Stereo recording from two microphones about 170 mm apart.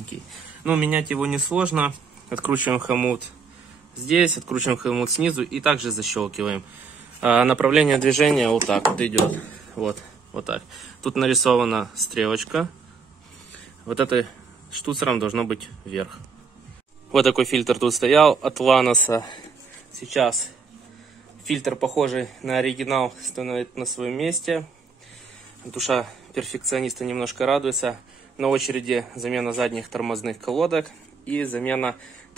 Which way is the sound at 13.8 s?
5° right (ahead or behind).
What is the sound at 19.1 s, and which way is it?
Speech, 20° left (ahead or behind).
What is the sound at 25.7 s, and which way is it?
Speech, centre (ahead or behind).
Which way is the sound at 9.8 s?
5° right (ahead or behind).